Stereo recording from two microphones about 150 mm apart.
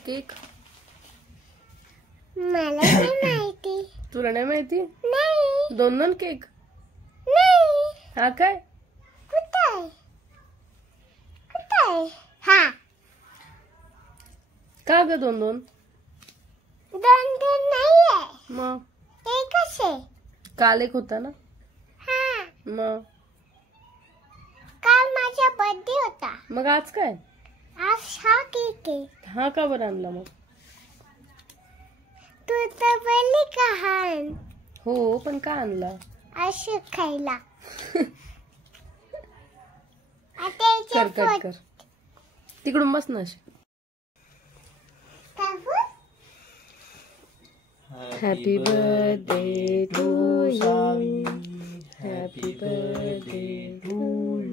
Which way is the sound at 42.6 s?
20° right (ahead or behind).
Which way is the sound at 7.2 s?
Centre (ahead or behind).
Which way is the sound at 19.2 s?
Centre (ahead or behind).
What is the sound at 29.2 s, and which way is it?
Speech, 30° right (ahead or behind).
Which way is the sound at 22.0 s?
Centre (ahead or behind).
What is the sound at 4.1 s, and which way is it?
Speech, 25° right (ahead or behind).